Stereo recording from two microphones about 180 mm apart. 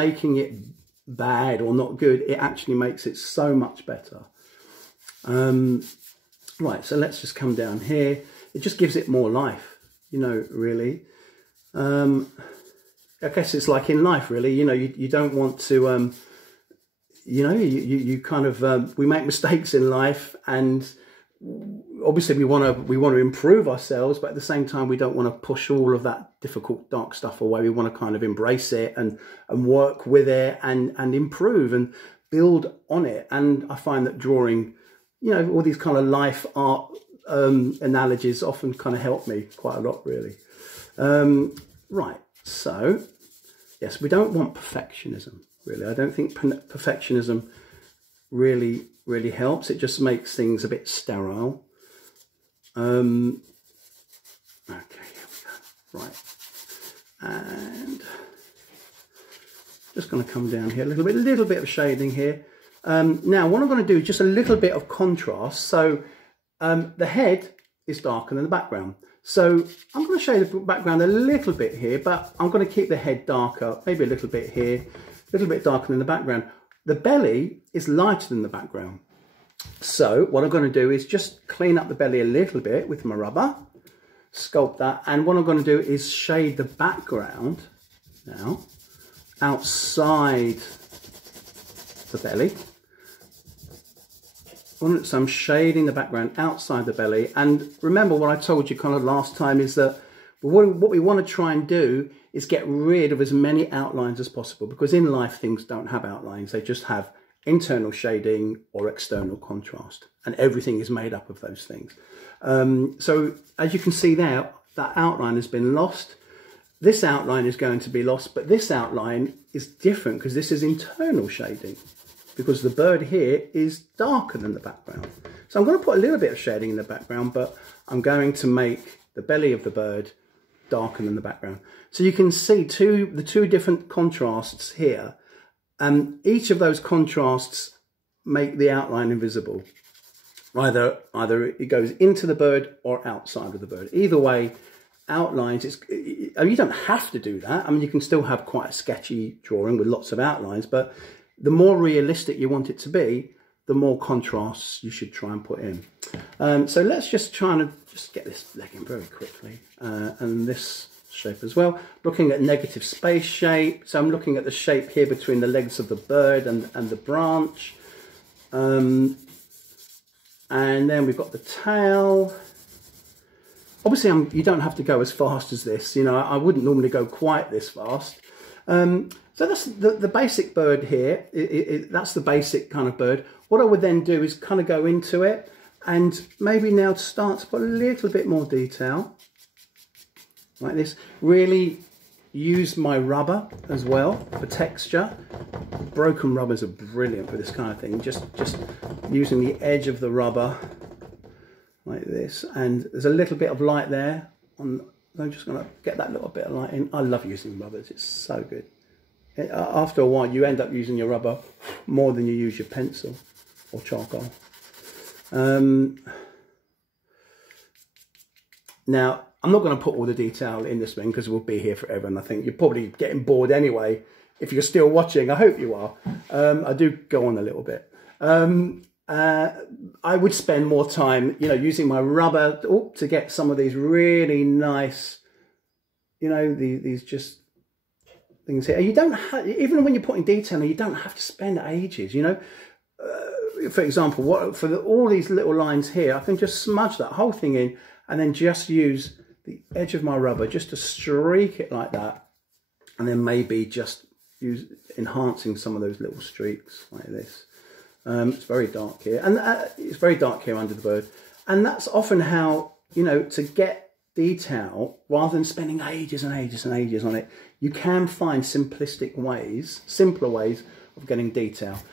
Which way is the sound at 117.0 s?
25° left (ahead or behind).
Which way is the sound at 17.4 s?
20° left (ahead or behind).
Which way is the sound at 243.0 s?
15° left (ahead or behind).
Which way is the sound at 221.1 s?
25° left (ahead or behind).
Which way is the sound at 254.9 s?
20° left (ahead or behind).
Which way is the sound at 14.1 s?
25° left (ahead or behind).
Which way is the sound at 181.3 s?
25° left (ahead or behind).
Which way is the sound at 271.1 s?
30° left (ahead or behind).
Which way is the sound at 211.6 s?
10° left (ahead or behind).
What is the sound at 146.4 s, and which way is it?
Speech, 25° left (ahead or behind).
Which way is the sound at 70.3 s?
15° left (ahead or behind).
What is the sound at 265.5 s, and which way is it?
Speech, 25° left (ahead or behind).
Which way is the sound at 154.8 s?
20° left (ahead or behind).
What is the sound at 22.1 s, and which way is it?
Speech, 20° left (ahead or behind).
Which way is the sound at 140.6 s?
20° left (ahead or behind).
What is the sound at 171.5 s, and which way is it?
Speech, 20° left (ahead or behind).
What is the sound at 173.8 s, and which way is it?
Speech, 25° left (ahead or behind).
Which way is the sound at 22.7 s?
25° left (ahead or behind).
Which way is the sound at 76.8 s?
25° left (ahead or behind).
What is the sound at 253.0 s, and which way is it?
Speech, 20° left (ahead or behind).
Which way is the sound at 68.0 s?
15° left (ahead or behind).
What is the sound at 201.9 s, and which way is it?
Speech, 15° left (ahead or behind).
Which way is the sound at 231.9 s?
15° left (ahead or behind).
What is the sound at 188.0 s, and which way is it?
Speech, 20° left (ahead or behind).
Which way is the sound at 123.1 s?
25° left (ahead or behind).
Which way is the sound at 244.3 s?
15° left (ahead or behind).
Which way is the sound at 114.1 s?
25° left (ahead or behind).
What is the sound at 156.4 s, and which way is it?
Speech, 25° left (ahead or behind).